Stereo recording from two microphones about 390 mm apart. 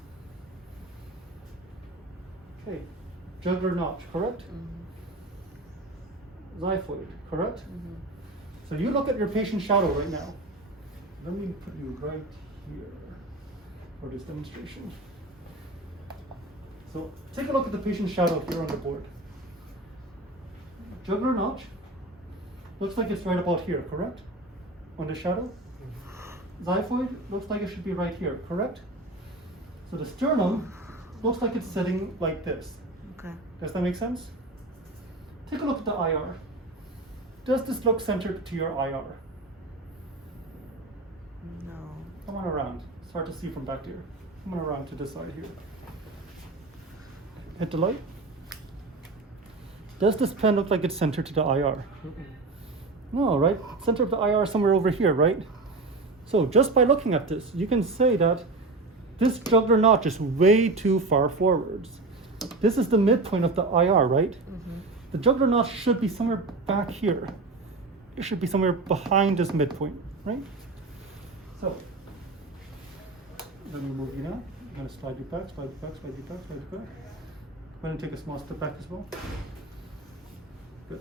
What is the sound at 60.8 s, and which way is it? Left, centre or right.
Speech, centre.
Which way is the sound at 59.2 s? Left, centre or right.
Centre.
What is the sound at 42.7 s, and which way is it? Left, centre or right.
Speech, centre.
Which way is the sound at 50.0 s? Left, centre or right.
Centre.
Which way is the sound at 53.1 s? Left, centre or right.
Centre.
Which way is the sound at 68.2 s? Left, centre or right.
Centre.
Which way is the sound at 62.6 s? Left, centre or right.
Centre.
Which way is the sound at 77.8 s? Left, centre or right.
Centre.